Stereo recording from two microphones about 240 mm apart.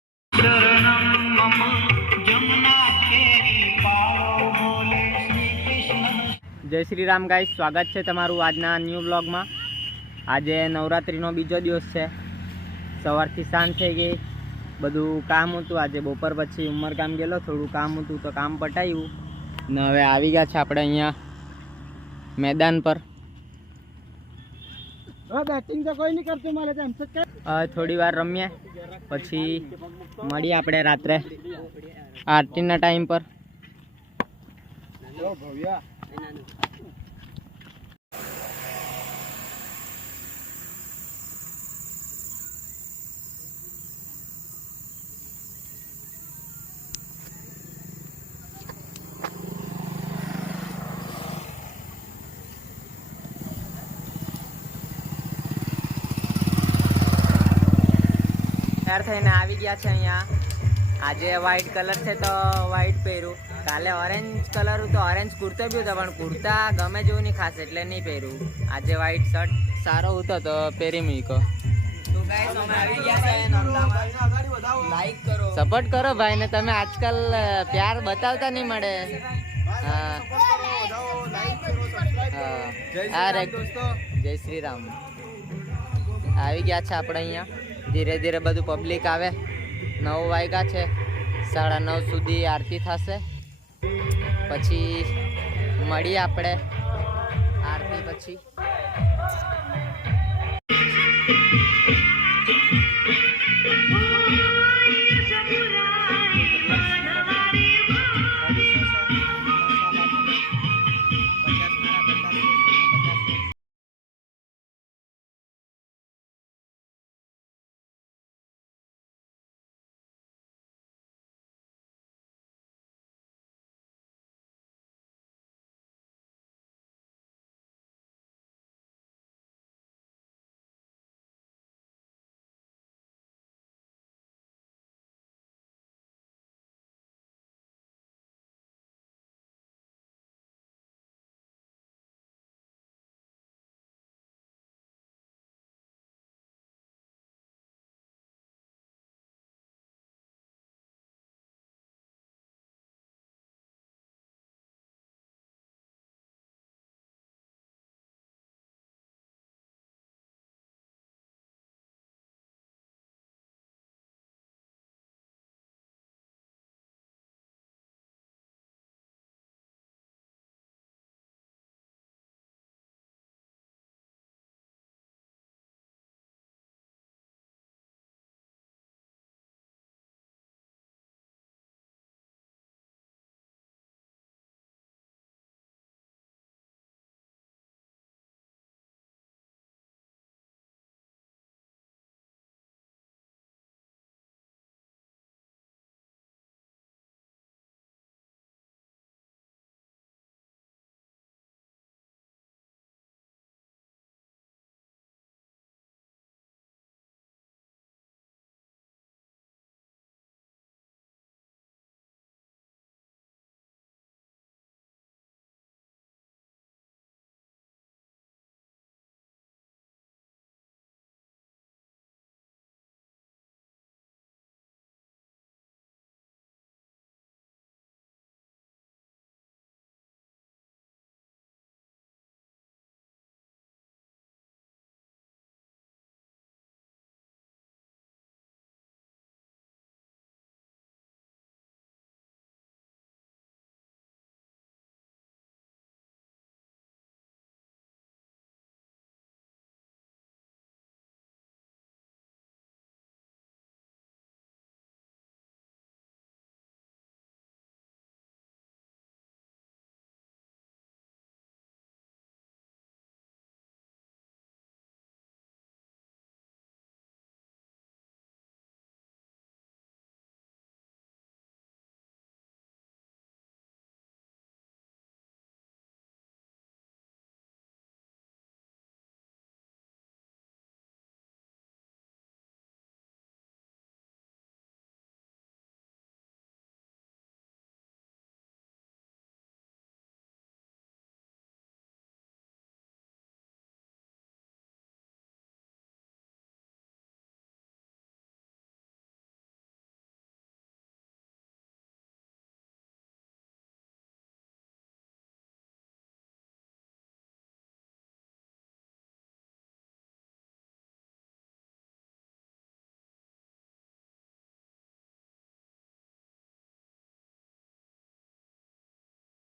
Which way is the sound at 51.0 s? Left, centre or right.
Left.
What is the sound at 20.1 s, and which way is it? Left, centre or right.
Speech, centre.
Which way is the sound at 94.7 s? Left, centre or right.
Centre.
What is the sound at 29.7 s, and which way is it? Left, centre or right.
Speech, right.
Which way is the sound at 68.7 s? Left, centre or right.
Centre.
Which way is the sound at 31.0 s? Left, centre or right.
Centre.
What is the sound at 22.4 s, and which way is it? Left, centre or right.
Speech, centre.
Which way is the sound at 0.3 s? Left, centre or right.
Centre.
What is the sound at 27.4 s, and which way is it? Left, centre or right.
Speech, centre.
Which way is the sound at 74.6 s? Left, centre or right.
Centre.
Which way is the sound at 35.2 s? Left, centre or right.
Right.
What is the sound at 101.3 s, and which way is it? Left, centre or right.
Music, left.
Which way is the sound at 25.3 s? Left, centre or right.
Centre.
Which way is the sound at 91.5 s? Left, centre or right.
Centre.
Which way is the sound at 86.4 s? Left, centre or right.
Centre.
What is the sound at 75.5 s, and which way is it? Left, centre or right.
Speech, centre.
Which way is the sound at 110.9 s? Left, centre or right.
Right.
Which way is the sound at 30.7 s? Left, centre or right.
Right.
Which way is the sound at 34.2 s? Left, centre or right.
Left.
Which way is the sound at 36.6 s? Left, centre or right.
Centre.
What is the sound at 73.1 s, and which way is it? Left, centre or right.
Speech, centre.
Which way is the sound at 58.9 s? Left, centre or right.
Centre.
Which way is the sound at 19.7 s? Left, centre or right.
Right.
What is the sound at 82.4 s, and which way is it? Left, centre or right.
Speech, centre.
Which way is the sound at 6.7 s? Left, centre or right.
Centre.